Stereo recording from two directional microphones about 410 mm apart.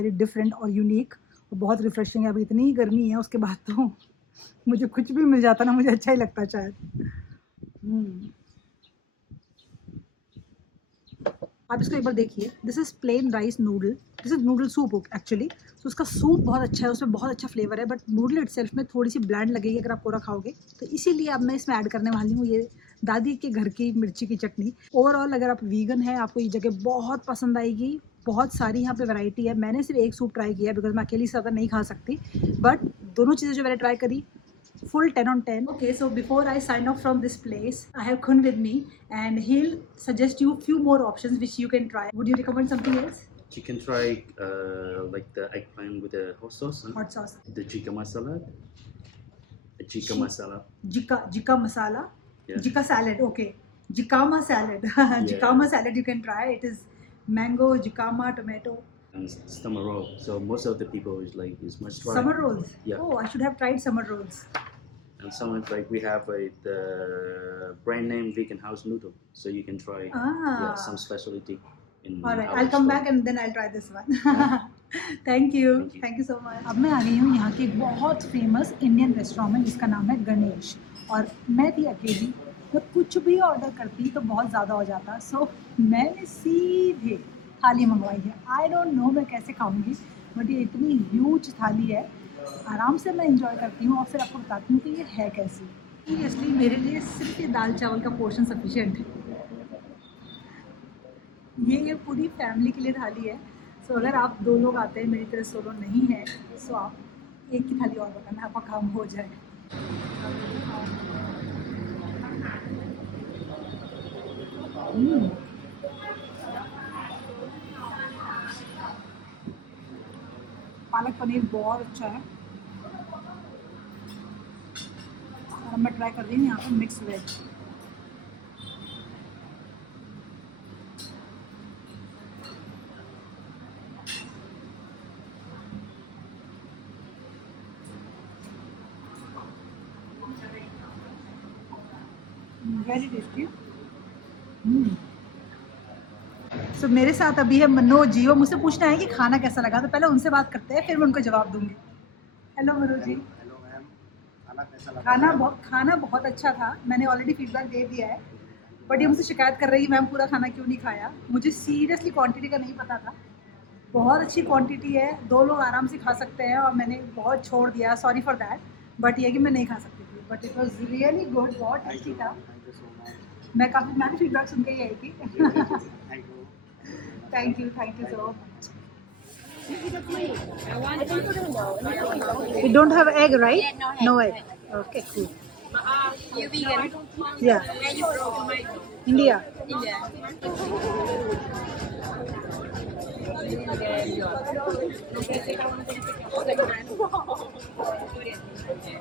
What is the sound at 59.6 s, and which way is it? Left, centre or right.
Speech, centre.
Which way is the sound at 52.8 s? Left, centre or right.
Centre.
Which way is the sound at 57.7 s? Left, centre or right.
Centre.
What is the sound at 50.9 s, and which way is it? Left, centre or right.
Speech, centre.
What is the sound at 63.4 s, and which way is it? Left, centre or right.
Speech, centre.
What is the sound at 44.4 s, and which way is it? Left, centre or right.
Speech, centre.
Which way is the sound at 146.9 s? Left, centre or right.
Centre.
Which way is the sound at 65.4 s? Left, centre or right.
Centre.